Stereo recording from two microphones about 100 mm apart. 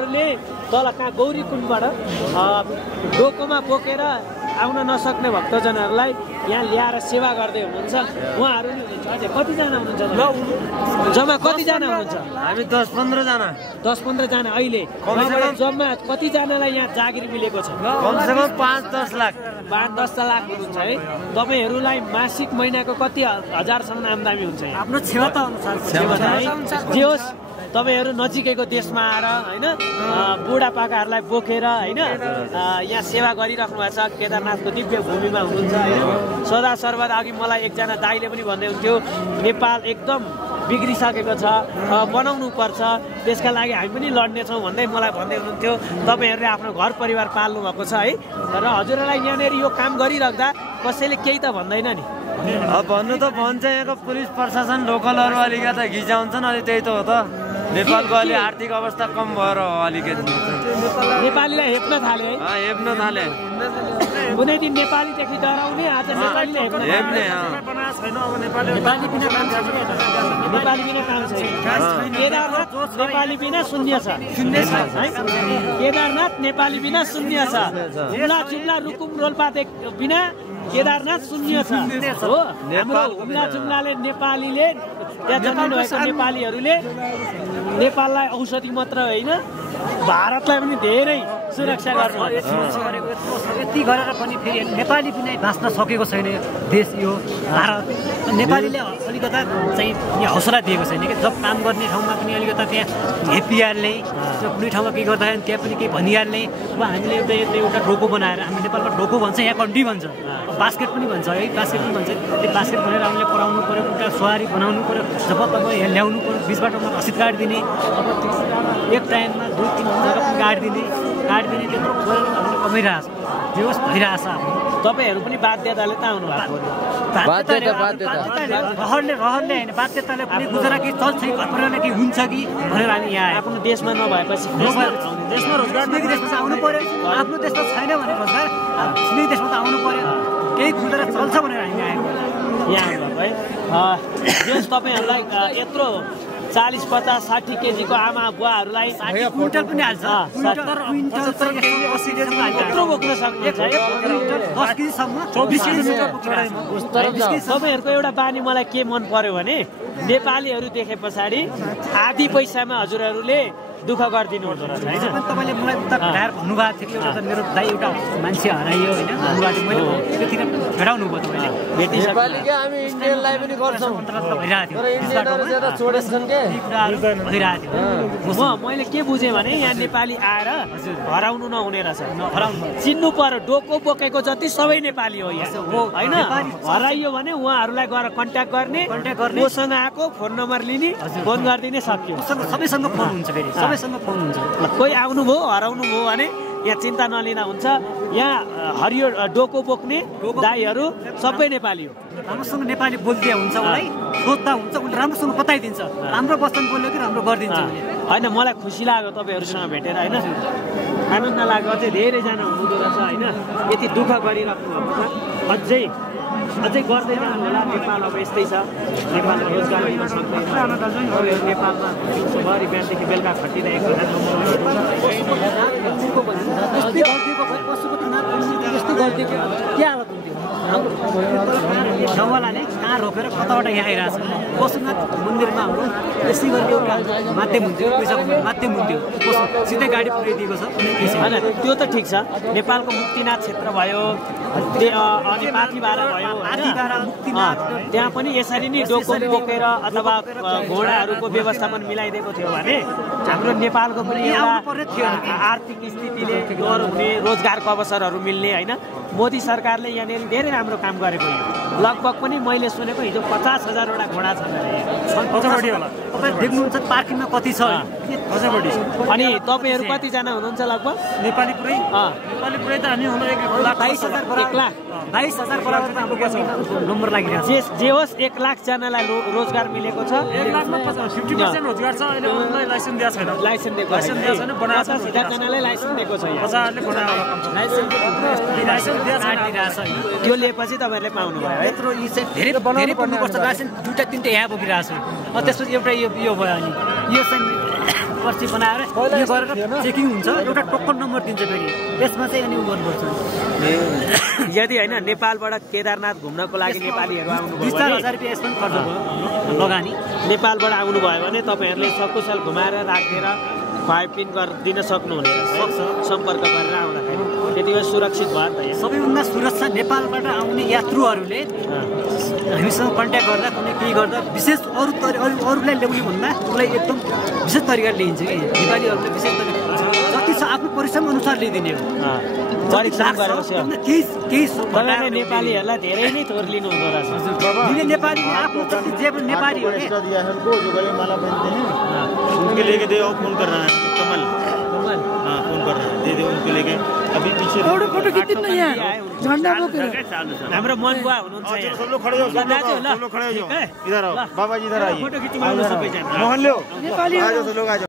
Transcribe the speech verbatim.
तल कहाँ गौरी कुण्डबाट डोकोमा बोकेर आउन नसक्ने भक्तजनहरूलाई यहाँ ल्याएर सेवा गर्दै हुनुहुन्छ उहाँहरू नि हुनुहुन्छ कतिजना हुनुहुन्छ जम्मा कतिजना हुनुहुन्छ हामी दस पन्ध्र जना दस पन्ध्र जना अहिले जम्मा कतिजनालाई यहाँ जागिर मिलेको छ कमसेकम पाँच दस लाख पाँच दस लाख हुनुहुन्छ है तपाईहरुलाई मासिक महिनाको कति हजारसम्म आम्दानी हुन्छ आफ्नो क्षमता अनुसार जे होस् तपाईहरु नजिकैको देशमा आएर हैन बुढापाकाहरूलाई बोकेर हैन यहाँ सेवा गरिराख्नु भएको छ केदारनाथको दिव्य भूमिमा हुनुहुन्छ हैन सदा सर्वदा अघि मलाई एकजना दाइले पनि भन्दै हुन्थ्यो नेपाल एकदम बिग्रिसकेको छ बनाउनु पर्छ त्यसका लागि हामी पनि लड्ने छौं भन्दै मलाई भन्दै हुनुहुन्थ्यो तपाईहरुले आफ्नो घर परिवार पाल्नु भएको छ है र हजुरलाई यहाँनेरि यो काम गरिराख्दा कसैले केही त भन्दैन नि अब भन्नु त भन्छ यहाँको पुलिस प्रशासन लोकलहरु अलिकति घिचाउँछन् अनि त्यही त हो त नेपालको अलि आर्थिक अवस्था कम भएर अलिकति नेपालीलाई हेप्न थाले है अ हेप्न थाले कुनै दिन नेपाली देखि डराउने आज नेपालीले हेप्न हेप्ने बनाएको छैन अब नेपाली नेपाली बिना काम छैन नेपाली बिना काम छैन केदारनाथ नेपाली बिना शून्य छ शून्य छ है केदारनाथ नेपाली बिना शून्य छ हुम्ला जुम्ला रुकुम रोल्पा बिना केदारनाथ शून्य छ हो हाम्रो हुम्ला जुम्लाले नेपालीले त्यहाँ जन्मनु भएको नेपालीहरूले नेपाललाई औषधि मात्र हैन भारतलाई पनि धेरै सुरक्षा गर्नु यति गरेर पनि फेरि नेपाली पनि बाँच्न सकेको छैन देश यो भारत नेपालीले अलिकता चाहिँ यहाँ हौसला दिएको छैन कि जब काम गर्ने ठाउँमा पनि अलिकता त्यहाँ हेपिहाल्ने कुनै ठाउँमा के गर्दा त्यहाँ पनि केही भनिहाल्ने अब हामीले एउटा एउटा डोको बनाएर हामी नेपालमा डोको भन्छ यहाँ कन्डी भन्छ बास्केट पनि भन्छ है बास्केट पनि भन्छ त्यो बास्केट भनेर हामीले पराउनु पर्यो एउटा सवारी बनाउनु पर्यो जब तपाईँ यहाँ ल्याउनु पर्यो बिच बाटोमा रसिद कार्ड दिने अब एक टाइममा दुई तिन हजार पनि कार्ड दिने कार्ड दिने त्यत्रो गरेर हामीले कमाइरहेको छ जे होस् भइरहेछ तपाईहरु पनि बाध्यताले त आउनु भएको बाध्यता बाध्यता रहरले रहरले हैन बाध्यताले कुनै गुजरा के चल्छ कि घरपरिवारमा के हुन्छ कि भनेर हामी यहाँ आफ्नो देशमा नभएपछि देशमा रोजगार दिएको देशमा आउनु पर्यो आफ्नो देशमा छैन भने रोजगार छिमेकी देशमा त आउनु पर्यो केही गुजरा चल्छ भनेर हामी आएको यहाँ है जस तपाईहरुलाई यत्रो चालीस पचास साठी केजी को आमा बुवाहरूलाई क्विन्टल पनि हाल्छ पचहत्तर केजी अस्सी केजी यत्रो बोक्न सक्नुहुन्छ दस केजी सम्म चौबिस केजी तपाईहरुको एउटा बानी मलाई के मन पर्यो भने नेपालीहरु देखे पछाडी आधी पैसामा हजुरहरुले दुःख गर्दिनु हुँदो रहेछ हैन तपाईले मलाई उता ढार भन्नु भएको थियो एउटा मेरो दाइ एउटा मान्छे हरायो हैन भन्नु भएको मैले त्यतिखेर भेटाउनु भयो तपाईले भेटिसक्नु नेपालीले हामी इन्डियनलाई पनि गर्छौं भइरहेको थियो तर इन्डियनहरु ज्यादा छोडेछन् के भइरहेको थियो म मैले के बुझे भने यहाँ नेपाली आएर हजुर हराउनु नहुने रहेछ हराउनु चिन्नु पर्यो डोको बोकेको जति सबै नेपाली हो यहाँ हैन हराइयो भने उहाँहरूलाई गएर कन्ट्याक्ट गर्ने कन्ट्याक्ट गर्ने उसँग आएको फोन नम्बर लिने फोन गरिदिने सक्यो सबैसँग फोन हुन्छ फेरि सबैसँग फोन हुन्छ कोही आउनु भयो हराउनु भयो भने यहाँ चिन्ता नलिँदा हुन्छ यहाँ हरियो डोको बोक्ने दाइहरू सबै नेपाली हो राम्रोसँग नेपाली बोल्दै हुन्छ उलाई सोध्दा हुन्छ उले राम्रोसँग बताइदिन्छ राम्रो वचन बोल्यो कि राम्रो गरिदिन्छ हैन मलाई खुसी लाग्यो तपाईहरुसँग भेटेर हैन आनन्द लाग्यो अझै धेरै जना हुँदो रहेछ हैन यति दुःख गरिराख्नु भएको छ अझै अझै गर्दै जानु होला नेपाल अब यस्तै छ नेपालमा रोजगार दिन सक्दैन तपाईहरु नेपालमा दिउँसोभरि बिहानदेखि बेलुका खटिरहेको के हालत हुन्थ्यो गाउँवालाले कहाँ रोकेर कताबाट यहाँ आइरहेछ पशुनाथ मन्दिरमा हाम्रो यसै गरी एउटा माध्यम हुन्थ्यो पैसा कमाउने माध्यम हुन्थ्यो सिधै गाडी पुर्याइदिएको छ होइन त्यो त ठिक छ नेपालको मुक्तिनाथ क्षेत्र भयो अनि पाथिभारा भयो त्यहाँ पनि यसरी नै डोको बोकेर अथवा घोडाहरूको व्यवस्थापन मिलाइदिएको थियो भने हाम्रो नेपालको पनि एउटा आर्थिक स्थितिले डर हुने रोजगारको अवसरहरू मिल्ने होइन मोदी सरकारले यहाँनिर धेरै राम्रो काम गरेको हो लगभग पनि मैले सुनेको हिजो पचास हजारवटा घोडा छ देख्नुहुन्छ पार्किङमा कति छ अनि तपाईँहरू कतिजना हुनुहुन्छ लगभग नेपाली पुरै नेपाली पुरै त हामी बाइस हजार एक लाख बाइस हजार बराबर त हाम्रो नम्बर लागिरहेको छ जे होस् एक लाख जनालाई रोजगार मिलेको छ एक लाखमा पचास पर्सेन्ट रोजगार छ अहिले अनलाइन लाइसेन्स दिएको छैन लाइसेन्स दिएको लाइसेन्स दिएको छैन बनाएको छ हजार जनालाई लाइसेन्स दिएको छ पचासले बनाएको लाइसेन्स लाइसेन्स दिएको छैन त्यो लिएपछि तपाईहरुले पाउनु भयो है यत्रो यी चाहिँ धेरै धेरै पर्नुपर्छ लाइसेन्स दुईटा तीनटा यहाँ बोकिरहेको छ त्यसपछि एउटा यो यो भयो अनि यो चाहिँ पर्ची बनाएर यो गरेर चेकिङ हुन्छ एउटा टोकन नम्बर दिन्छ फेरि त्यसमा चाहिँ अनि उ गर्नुपर्छ यदि हैन नेपालबाट केदारनाथ घुम्नको लागि नेपालीहरु आउनु भयो भने बीस हजार रुपैयाँ यसमा खर्च भयो लगानी नेपालबाट आउनु भयो भने तपाईहरुले सकुशल घुमाएर राखेर खुवाइपिन गर्न सक्नुहुने रहेछ सम्पर्क गरेर आउँदाखेरि त्यति बेला सुरक्षित भयो नि त यहाँ सबैभन्दा सुरक्षा नेपालबाट आउने यात्रुहरूले हामीसँग कन्ट्याक्ट गर्दा कुनै केही गर्दा विशेष अरू अरूलाई ल्याउने भन्दा उसलाई एकदम विशेष तरिकाले लिइन्छ कि नेपालीहरूले विशेष तरिका जति छ आफ्नो परिश्रम अनुसार लिइदिने हो परिश्रम गरेर केही केही तपाईले नेपालीहरूलाई धेरै नै थोर लिनु हुँदो रहेछ हजुर नेपाली आफ्नो जति जे नेपाली हो एक्स्ट्रा दिया है उनको जो गले माला पहनते हैं उनके लेके दे और फोन कर रहा है कमल कमल हां फोन कर रहा है दे दे उनको लेके अभी पीछे फोटो फोटो कितना यहाँ झंडा बोकेर हाम्रो मन बुवा हुनुहुन्छ यहाँ सब लोग खड़े हो सब लोग खड़े हो इधर आओ बाबा जी इधर आइए फोटो खिच्नु सबै जना मोहन लो नेपाली आ जाओ सब लोग आ जाओ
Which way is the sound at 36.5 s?
45° left (ahead or behind).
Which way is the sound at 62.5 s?
5° right (ahead or behind).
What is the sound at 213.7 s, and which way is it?
Speech, 35° right (ahead or behind).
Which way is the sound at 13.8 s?
55° left (ahead or behind).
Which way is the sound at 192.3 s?
Centre (ahead or behind).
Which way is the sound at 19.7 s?
50° left (ahead or behind).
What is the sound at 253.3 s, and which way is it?
Speech, 35° left (ahead or behind).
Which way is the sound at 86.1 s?
45° left (ahead or behind).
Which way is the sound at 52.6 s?
30° right (ahead or behind).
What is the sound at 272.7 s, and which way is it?
Speech, 5° right (ahead or behind).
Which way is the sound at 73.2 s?
50° left (ahead or behind).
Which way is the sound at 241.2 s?
45° left (ahead or behind).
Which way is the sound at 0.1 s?
55° left (ahead or behind).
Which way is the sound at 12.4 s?
35° right (ahead or behind).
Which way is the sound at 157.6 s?
45° left (ahead or behind).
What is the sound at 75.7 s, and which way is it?
A man's voice, 50° left (ahead or behind).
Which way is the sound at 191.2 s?
40° left (ahead or behind).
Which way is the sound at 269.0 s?
35° left (ahead or behind).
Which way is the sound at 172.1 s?
45° right (ahead or behind).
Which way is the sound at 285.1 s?
55° left (ahead or behind).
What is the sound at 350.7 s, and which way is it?
Speech, 30° right (ahead or behind).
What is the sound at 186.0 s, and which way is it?
Speech, 50° left (ahead or behind).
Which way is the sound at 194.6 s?
45° left (ahead or behind).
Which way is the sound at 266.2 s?
15° left (ahead or behind).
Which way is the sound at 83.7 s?
65° left (ahead or behind).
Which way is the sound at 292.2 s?
10° right (ahead or behind).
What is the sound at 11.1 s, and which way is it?
Speech, 45° left (ahead or behind).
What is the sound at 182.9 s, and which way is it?
Speech, 35° left (ahead or behind).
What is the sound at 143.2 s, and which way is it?
Speech, 50° left (ahead or behind).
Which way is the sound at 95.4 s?
10° left (ahead or behind).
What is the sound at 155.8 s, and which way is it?
Speech, 35° right (ahead or behind).